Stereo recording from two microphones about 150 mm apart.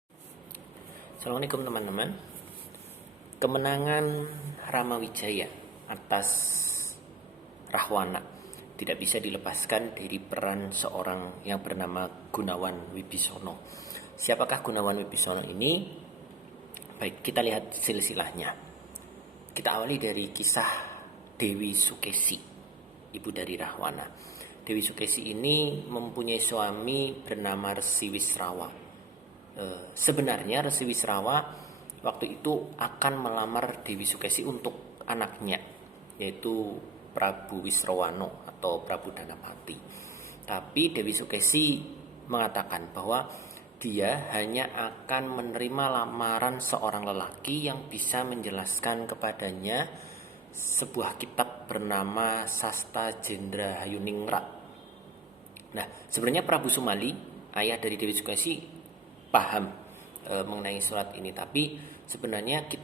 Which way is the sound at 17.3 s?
10° left (ahead or behind).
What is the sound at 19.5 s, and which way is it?
Speech, 15° left (ahead or behind).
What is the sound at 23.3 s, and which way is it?
Speech, 10° left (ahead or behind).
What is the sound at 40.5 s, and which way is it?
Speech, 15° left (ahead or behind).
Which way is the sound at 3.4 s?
20° left (ahead or behind).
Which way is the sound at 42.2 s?
15° left (ahead or behind).